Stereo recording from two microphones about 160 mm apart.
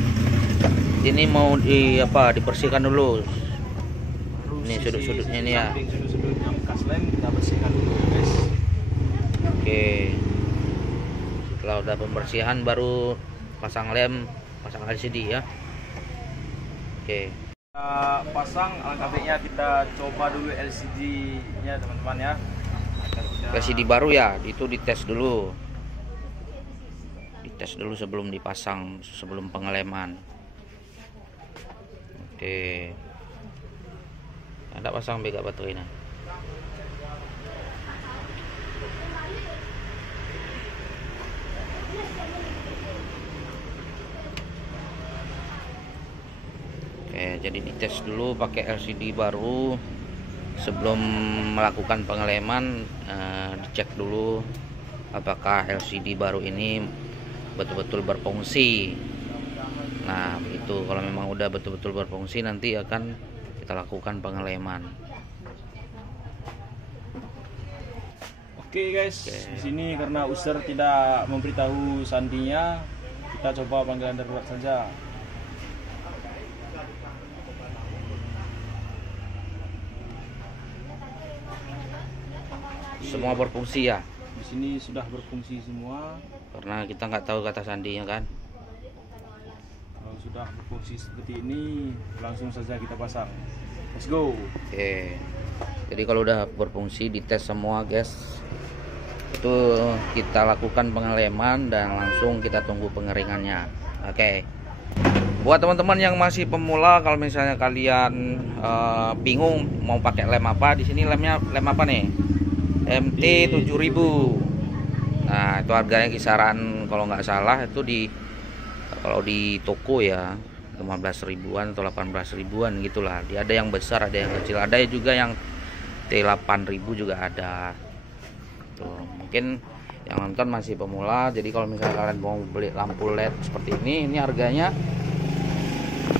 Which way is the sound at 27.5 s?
Centre (ahead or behind).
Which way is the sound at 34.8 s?
5° left (ahead or behind).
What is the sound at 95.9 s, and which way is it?
Speech, 25° right (ahead or behind).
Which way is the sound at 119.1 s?
5° left (ahead or behind).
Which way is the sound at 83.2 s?
Centre (ahead or behind).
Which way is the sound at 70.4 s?
50° right (ahead or behind).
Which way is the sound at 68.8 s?
45° right (ahead or behind).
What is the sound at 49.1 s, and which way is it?
Speech, 10° right (ahead or behind).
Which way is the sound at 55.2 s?
5° right (ahead or behind).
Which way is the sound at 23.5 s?
5° right (ahead or behind).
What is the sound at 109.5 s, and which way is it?
A man's voice, 5° left (ahead or behind).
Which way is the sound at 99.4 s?
25° right (ahead or behind).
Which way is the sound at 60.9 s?
10° right (ahead or behind).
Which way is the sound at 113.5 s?
Centre (ahead or behind).